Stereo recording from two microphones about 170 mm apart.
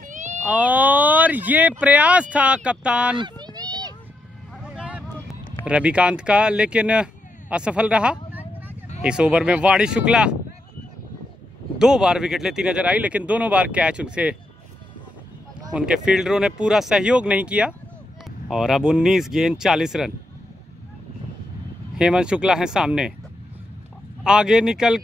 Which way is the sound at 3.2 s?
25° right (ahead or behind).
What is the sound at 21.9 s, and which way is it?
Speech, 5° right (ahead or behind).